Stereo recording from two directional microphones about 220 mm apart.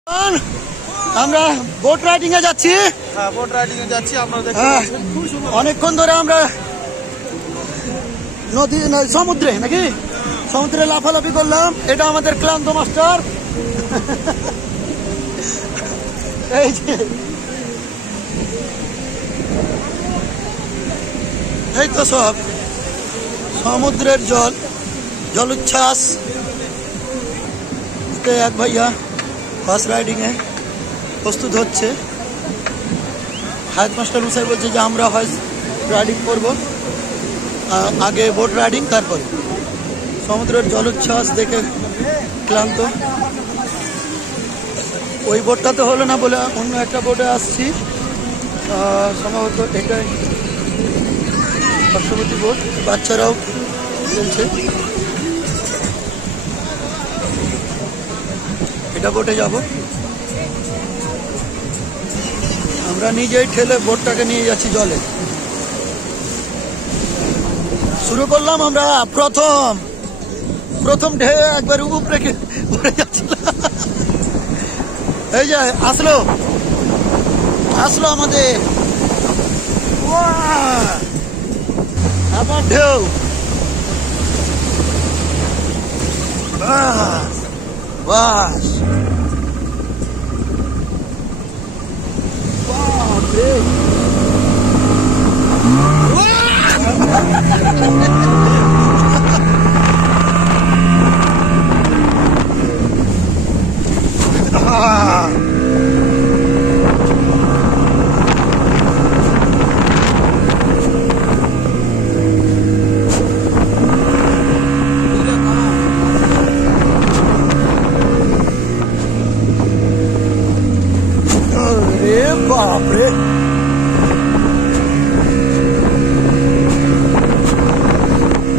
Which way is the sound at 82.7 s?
Centre (ahead or behind).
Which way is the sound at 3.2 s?
20° left (ahead or behind).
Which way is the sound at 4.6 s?
Centre (ahead or behind).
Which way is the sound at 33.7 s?
Centre (ahead or behind).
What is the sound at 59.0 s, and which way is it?
Speech, 5° right (ahead or behind).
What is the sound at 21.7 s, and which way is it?
Speech, 5° right (ahead or behind).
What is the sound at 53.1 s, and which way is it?
Speech, centre (ahead or behind).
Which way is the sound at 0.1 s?
5° right (ahead or behind).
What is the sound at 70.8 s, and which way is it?
Speech, 5° left (ahead or behind).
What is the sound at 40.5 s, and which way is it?
Speech, 5° left (ahead or behind).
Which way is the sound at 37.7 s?
Centre (ahead or behind).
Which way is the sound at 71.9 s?
5° right (ahead or behind).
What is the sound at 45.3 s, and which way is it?
Speech, 5° left (ahead or behind).